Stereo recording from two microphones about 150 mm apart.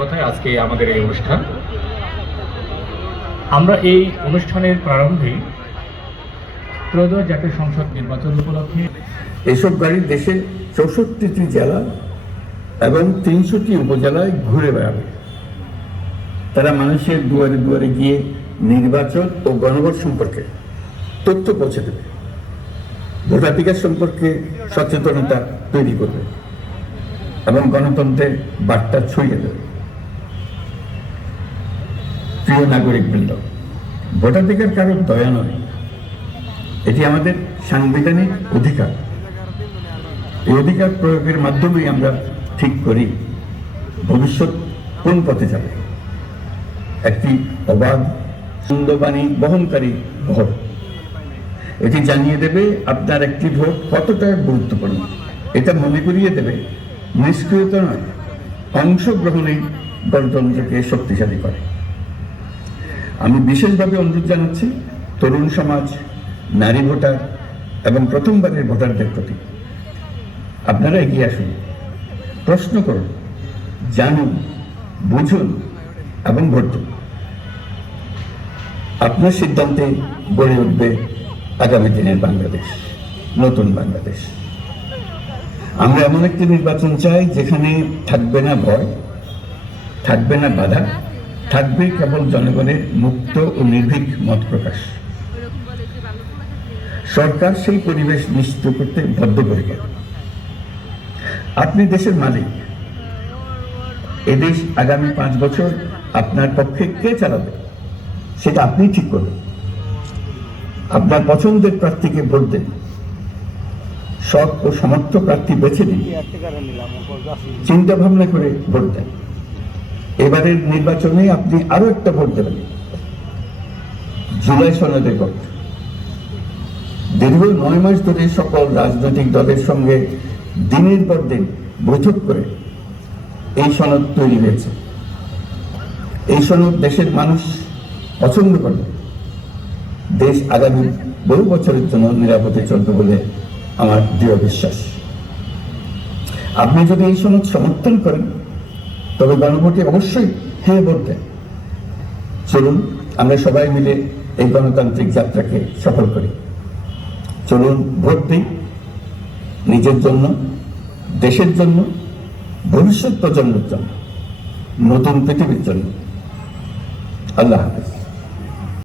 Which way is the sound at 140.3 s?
90° right.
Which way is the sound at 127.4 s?
90° right.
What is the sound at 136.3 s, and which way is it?
A man's voice, 90° right.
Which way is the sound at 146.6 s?
90° right.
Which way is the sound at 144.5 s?
90° right.